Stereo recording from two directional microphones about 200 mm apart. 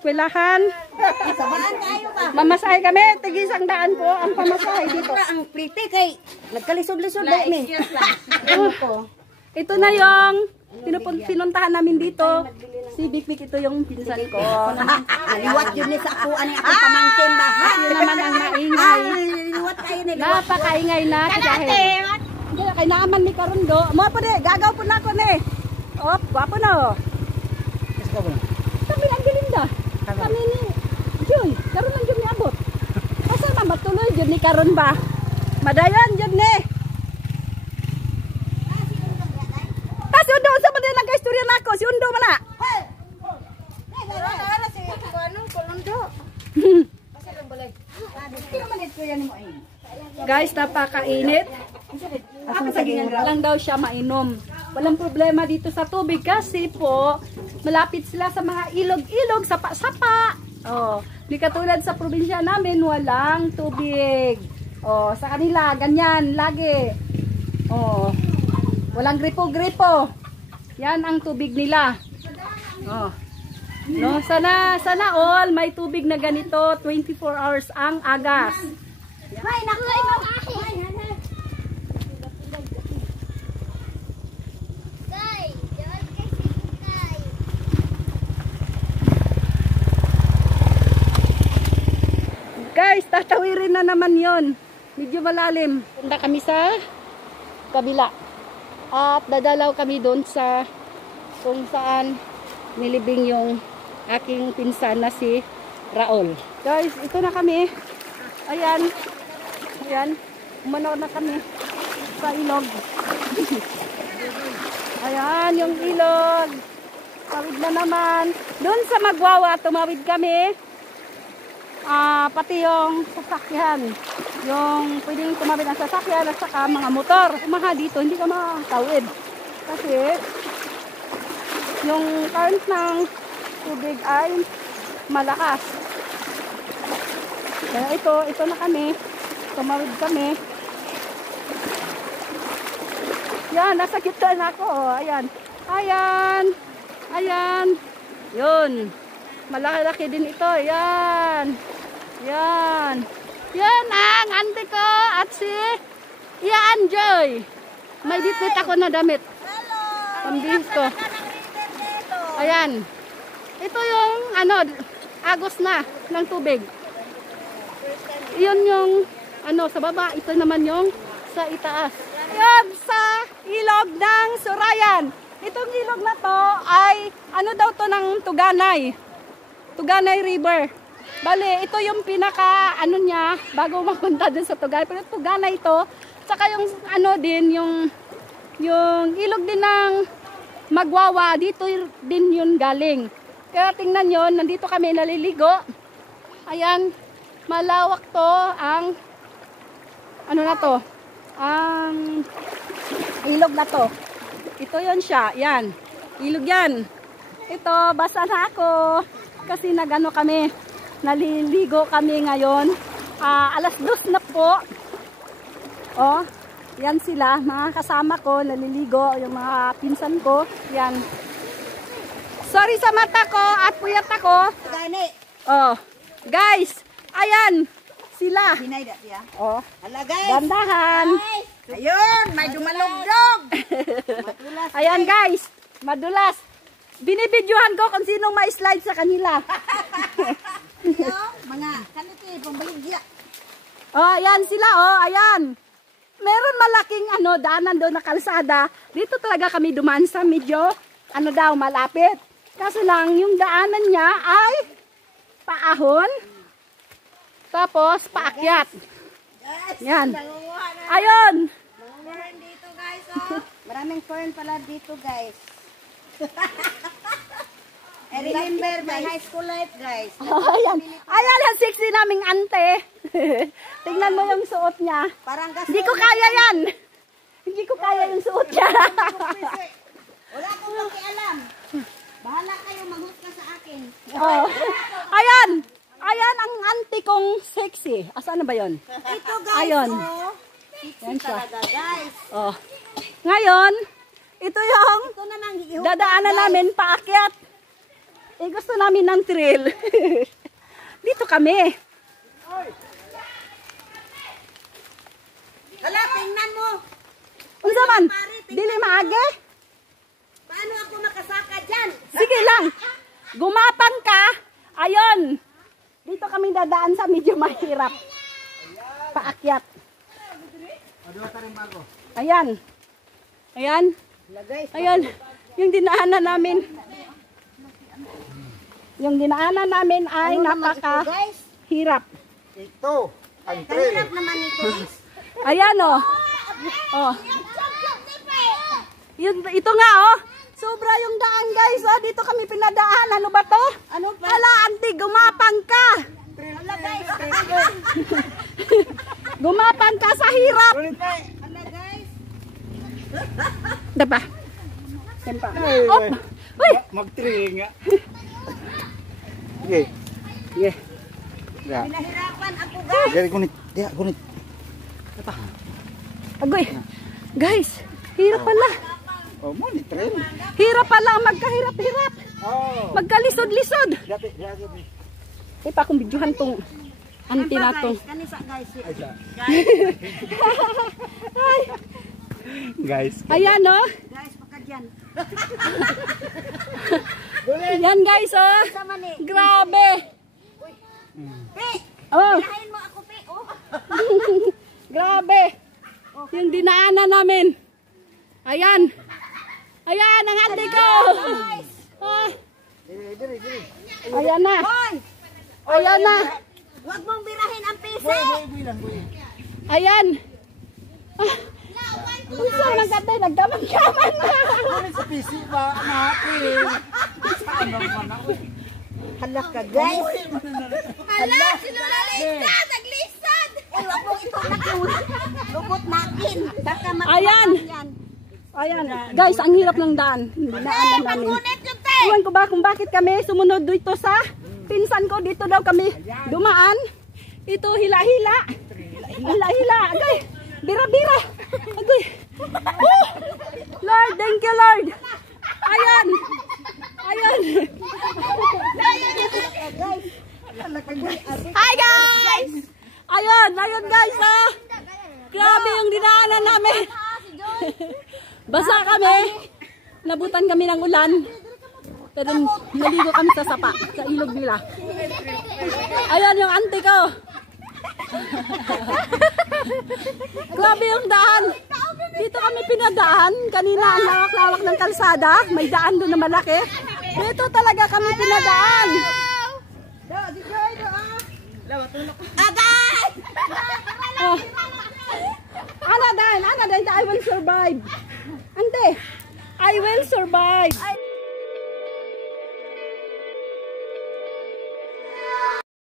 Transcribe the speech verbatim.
Pilahan. Mamasahe kami. Tigisang daan po ang pamasahe dito. Ang pretty kay nagkalisod-lisod na ni. Ito na yung pinuntahan namin dito. Si Big Big, ito yung pinsan ko. Aliwat yun ni sa ako. Ano yung akong pamangkin ba? Yun naman ang maingay. Napakaingay na. Kaya naaman ni Karundo. Mo po de, gagaw po na ako ni. Op, gwapo na. Kami lang gilinda. Kami ni Joy. Karon lang Joy ni abot. Asa na matuloy Joy ni Karon ba? Madayon Joy ni. Tas si Undo, sa man din nagka-istorya nako, si Undo man na. Ara si anong Undo. Asa lang balay. Kino man dito yan mo ay. Guys, napakainit. Lang daw siya mainom. Walang problema dito sa tubig kasi po malapit sila sa mga ilog-ilog, sapa-sapa. Oh, di katulad sa probinsya namin walang tubig. Oh, sa kanila ganyan lagi. Oh. Walang gripo-gripo. Yan ang tubig nila. Oh. No, sana sana all may tubig na ganito twenty-four hours ang agas. Hay, naku, guys, tatawirin na naman yon. Medyo malalim. Punta kami sa kabila. At dadalaw kami doon sa kung saan nilibing yung aking pinsan na si Raul. Guys, ito na kami. Ayan. Ayan. Umano na kami sa ilog. Ayan, yung ilog. Tawid na naman. Doon sa Magwawa, tumawid kami. Uh, pati yung sasakyan, yung pwedeng tumawid ang sasakyan at saka mga motor. Kumaha dito, hindi ka makatawid kasi yung current ng tubig ay malakas. Kaya ito, ito na kami, tumawid kami. Yan, nasa gitna na ako. Ayan, ayan, ayan, yun. Malaki-laki din ito. Yan. Yan. Yan ang auntie ko at si Ian Joy. May bitbit ako na damit. Hello. Pambihis ko. Ayan. Ito yung ano, agos na ng tubig. Iyon yung ano sa baba. Ito naman yung sa itaas. Yan sa ilog ng Surayan. Itong ilog na to ay ano daw to ng Tuganay. Tuganay River. Bale, ito yung pinaka ano niya bago mapunta dun sa Tuganay. Pero Tuganay ito. Saka yung ano din yung yung ilog din ng Magwawa, dito din yun galing. Kaya tingnan nyo, nandito kami naliligo. Ayan, malawak to ang ano na to? Ang ilog na to. Ito yun siya. Yan. Ilog yan. Ito, basa na ako. Kasi nagano kami, naliligo kami ngayon. Uh, alas dos na po. Oh, yan sila, mga kasama ko, naliligo, yung mga pinsan ko. Yan. Sorry sa mata ko at puyat ako. Oh, guys, ayan, sila. Oh, dandahan. Ayun, may dumalugdog. Ayan guys, madulas. Binibidyohan ko kung sinong ma-slide sa kanila. Yo, mga kaniti, pambaligya. Oh, ayan sila, oh, ayan. Meron malaking ano, daanan doon na kalsada. Dito talaga kami dumaan sa medyo, ano daw, malapit. Kaso lang, yung daanan niya ay Pak Ahun. Tapos paakyat. Yan. Ayun. Maraming dito guys, oh. Maraming corn pala dito guys. I remember my high school life guys. Ayan. Ayan ang sexy naming ante. Tingnan mo yung suot niya. Parang hindi ko kaya yan. Hindi ko kaya yung suot niya. Wala akong pakialam. Bahala kayo maghusga sa akin. Oh. Ayan. Ayan ang auntie kong sexy. Asaan na ba yun? Ito guys. Ayun. Oh. Sexy talaga guys. Oh. Ngayon, ito yung ito namang dadaanan guys. Namin paakyat. Eh gusto namin ng trail. Dito kami. Hala, tingnan mo. Unsa man? Dili maage? Paano ako makasaka dyan? Sige lang. Gumapang ka. Ayun. Dito kami dadaan sa medyo mahirap. Paakyat. Ayan. Ayan. Ayan. Yung dinaanan namin. Yung dinaanan namin ay napaka hirap. Ito. Ang trail. Hirap naman ito. Ayan o. Oh. Yung, ito nga oh. Sobra yung daan guys. Oh. Dito kami pinadaan. Ano ba to? Ano ba? Hala, auntie, gumapang ka. Hala guys. Gumapang ka sa hirap. Hala guys. Diba? Tempa. Oh. Uy. Mag-trail nga. Okay. Yeah. Yeah. Pinahirapan ako guys. Gari gunit. Dia gunit. Apa? Agoy. Guys, hirap pala. Oh, mo ni trail. Hirap pala magkahirap-hirap. Oh. Magkalisod-lisod. Dati, dati. Eh pa akong bidyuhan tong auntie na to. Kanisa guys. Guys. Guys. Ayan oh. Guys, pakadyan. Yan guys oh. Grabe. Pi. Oh. Ilahin mo ako pi. Oh. Grabe. Yung dinaanan namin. Ayan. Ayan ang auntie ko. Oh. Ayan na. Ayan na. Huwag mong birahin ang pise. Ayan. Gusto lang katay, nagkamang-kamang na. Ano sa pisi ba? Natin. Saan naman ako? Hala ka guys. Hala, sinulalisa. Naglisad. Ay, wag mong ito nakiulit. Lukot natin. Ayan. Ayan. Guys, ang hirap ng daan. Dinaanan namin. Iwan ko ba kung bakit kami sumunod dito sa pinsan ko. Dito daw kami dumaan. Ito hila-hila. Hila-hila. Guys. Bira-bira. Agoy. Oh! Lord, thank you Lord. Ayan. Ayan. Hi guys. Ayan, ayun guys oh. Grabe yung dinaanan namin. Basa kami. Nabutan kami ng ulan. Pero naligo kami sa sapa, sa ilog nila. Ayan yung auntie ko. Grabe yung daan. Dito kami pinadaan. Kanina ang lawak-lawak ng kalsada. May daan doon na malaki. Dito talaga kami pinadaan. Agay! Oh. Ana dan, ana dan, I will survive. Ante, I will survive.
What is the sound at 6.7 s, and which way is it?
A woman's voice, 15° right (ahead or behind).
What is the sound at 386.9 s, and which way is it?
Speech, 5° right (ahead or behind).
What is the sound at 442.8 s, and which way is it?
Speech, 35° left (ahead or behind).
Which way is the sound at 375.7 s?
5° left (ahead or behind).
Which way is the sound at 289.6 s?
5° left (ahead or behind).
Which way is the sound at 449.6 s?
45° right (ahead or behind).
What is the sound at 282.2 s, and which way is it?
Speech, 30° right (ahead or behind).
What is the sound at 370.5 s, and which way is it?
Speech, centre (ahead or behind).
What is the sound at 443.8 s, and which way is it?
Speech, 10° left (ahead or behind).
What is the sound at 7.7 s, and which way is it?
Speech, 55° left (ahead or behind).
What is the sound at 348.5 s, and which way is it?
A woman's voice, 25° left (ahead or behind).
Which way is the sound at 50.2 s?
5° left (ahead or behind).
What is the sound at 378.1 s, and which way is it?
Speech, centre (ahead or behind).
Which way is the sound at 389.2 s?
40° right (ahead or behind).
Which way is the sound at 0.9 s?
20° right (ahead or behind).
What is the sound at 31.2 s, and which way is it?
Vehicle, 25° right (ahead or behind).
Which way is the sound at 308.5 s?
15° right (ahead or behind).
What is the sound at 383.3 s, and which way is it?
Speech, 35° left (ahead or behind).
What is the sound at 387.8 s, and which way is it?
Speech, 30° right (ahead or behind).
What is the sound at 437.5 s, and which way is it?
A woman's voice, 45° left (ahead or behind).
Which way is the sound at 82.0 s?
20° right (ahead or behind).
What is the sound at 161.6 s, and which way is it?
Rain on surface, 15° right (ahead or behind).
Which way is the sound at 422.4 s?
45° right (ahead or behind).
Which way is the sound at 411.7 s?
50° right (ahead or behind).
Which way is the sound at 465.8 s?
25° left (ahead or behind).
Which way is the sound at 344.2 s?
15° left (ahead or behind).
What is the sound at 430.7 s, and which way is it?
A woman's voice, centre (ahead or behind).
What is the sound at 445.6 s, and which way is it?
Speech, 45° left (ahead or behind).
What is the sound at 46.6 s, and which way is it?
Speech, 5° left (ahead or behind).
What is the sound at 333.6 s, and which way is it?
A woman's voice, 10° right (ahead or behind).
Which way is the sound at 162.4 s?
Centre (ahead or behind).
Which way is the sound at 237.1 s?
5° left (ahead or behind).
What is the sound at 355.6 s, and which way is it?
Speech, 15° right (ahead or behind).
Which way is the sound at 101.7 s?
40° left (ahead or behind).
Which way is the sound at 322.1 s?
5° right (ahead or behind).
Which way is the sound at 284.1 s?
5° right (ahead or behind).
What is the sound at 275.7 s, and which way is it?
A woman's voice, 5° right (ahead or behind).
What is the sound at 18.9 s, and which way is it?
Speech, 15° left (ahead or behind).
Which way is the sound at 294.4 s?
15° right (ahead or behind).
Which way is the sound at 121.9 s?
5° right (ahead or behind).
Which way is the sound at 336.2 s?
30° right (ahead or behind).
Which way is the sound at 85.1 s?
45° right (ahead or behind).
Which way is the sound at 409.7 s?
30° left (ahead or behind).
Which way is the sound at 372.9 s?
10° left (ahead or behind).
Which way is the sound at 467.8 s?
Centre (ahead or behind).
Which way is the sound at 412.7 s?
30° left (ahead or behind).